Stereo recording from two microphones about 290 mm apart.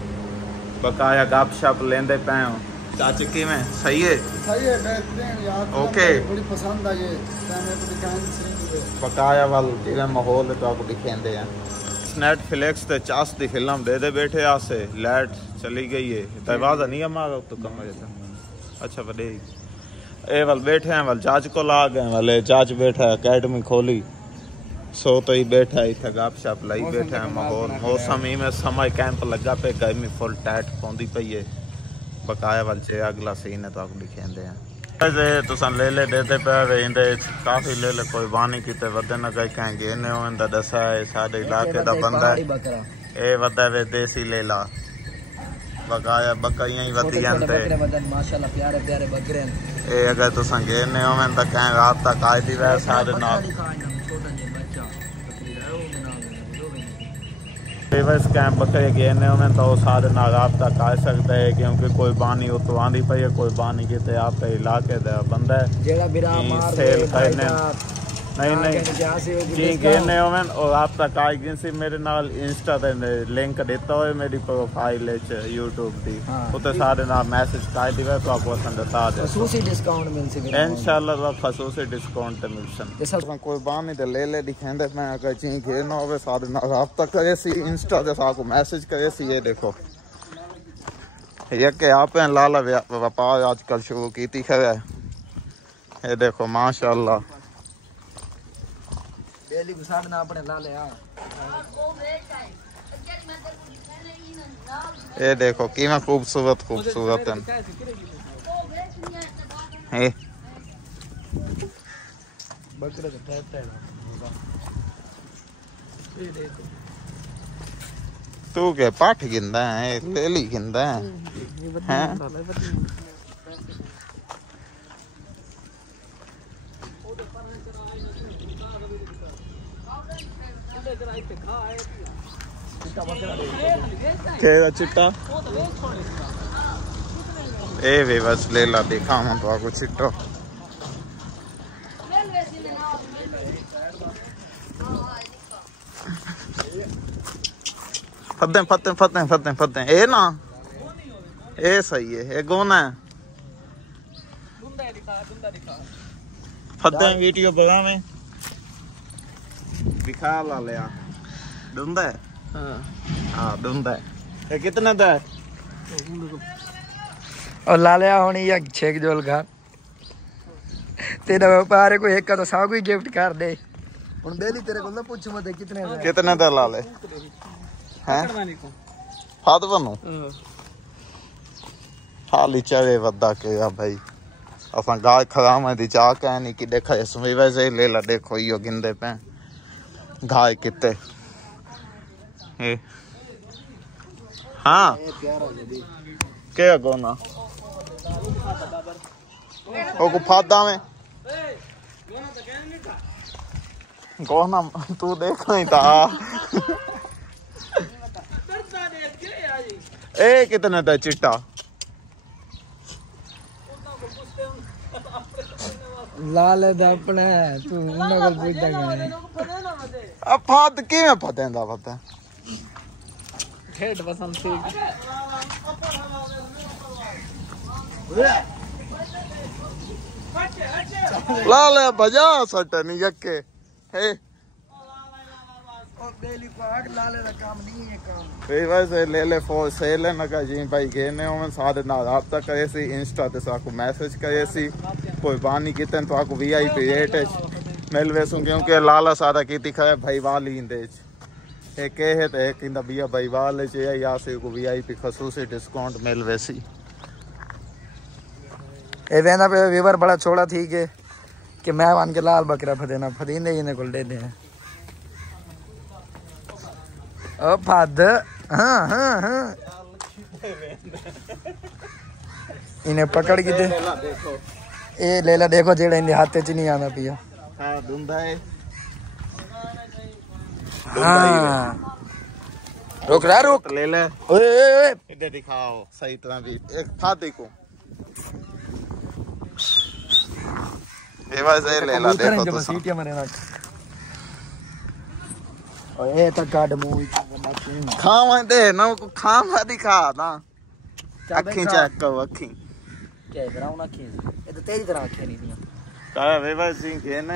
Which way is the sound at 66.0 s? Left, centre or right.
Left.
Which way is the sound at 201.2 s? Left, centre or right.
Left.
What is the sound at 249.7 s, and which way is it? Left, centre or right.
Speech, centre.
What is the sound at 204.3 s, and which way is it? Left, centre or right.
Speech, centre.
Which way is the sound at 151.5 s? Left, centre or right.
Centre.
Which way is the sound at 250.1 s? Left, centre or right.
Centre.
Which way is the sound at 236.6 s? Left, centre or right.
Left.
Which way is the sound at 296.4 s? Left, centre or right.
Centre.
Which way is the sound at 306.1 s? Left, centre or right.
Centre.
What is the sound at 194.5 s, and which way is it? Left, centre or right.
Speech, centre.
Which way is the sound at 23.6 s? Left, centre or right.
Centre.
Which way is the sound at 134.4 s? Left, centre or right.
Centre.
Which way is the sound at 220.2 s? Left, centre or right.
Centre.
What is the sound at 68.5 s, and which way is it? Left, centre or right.
Speech, left.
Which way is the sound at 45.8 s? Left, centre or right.
Centre.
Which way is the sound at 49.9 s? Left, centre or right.
Centre.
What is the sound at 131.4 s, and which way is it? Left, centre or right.
Speech, left.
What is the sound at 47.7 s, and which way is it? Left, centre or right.
Speech, right.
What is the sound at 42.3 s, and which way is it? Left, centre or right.
A man's voice, right.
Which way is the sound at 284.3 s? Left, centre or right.
Centre.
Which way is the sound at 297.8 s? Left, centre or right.
Centre.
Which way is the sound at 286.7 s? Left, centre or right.
Centre.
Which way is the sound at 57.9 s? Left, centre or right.
Centre.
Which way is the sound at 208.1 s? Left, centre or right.
Left.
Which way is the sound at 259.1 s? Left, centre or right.
Centre.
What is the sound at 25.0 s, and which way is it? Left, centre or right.
A man's voice, centre.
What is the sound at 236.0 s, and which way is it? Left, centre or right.
Vehicle, left.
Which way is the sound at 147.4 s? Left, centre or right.
Right.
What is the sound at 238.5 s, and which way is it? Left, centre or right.
Speech, centre.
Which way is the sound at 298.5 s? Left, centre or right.
Centre.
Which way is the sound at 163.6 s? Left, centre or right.
Centre.